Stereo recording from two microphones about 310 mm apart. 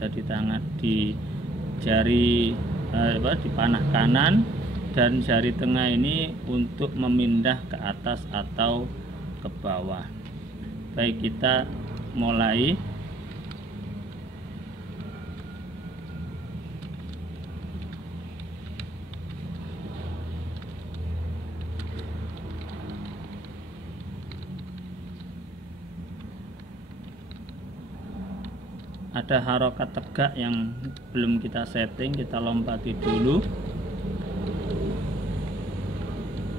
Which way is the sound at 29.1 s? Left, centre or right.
Centre.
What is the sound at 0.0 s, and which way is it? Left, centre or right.
A man's voice, centre.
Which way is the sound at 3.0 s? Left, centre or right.
Centre.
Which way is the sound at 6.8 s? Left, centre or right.
Centre.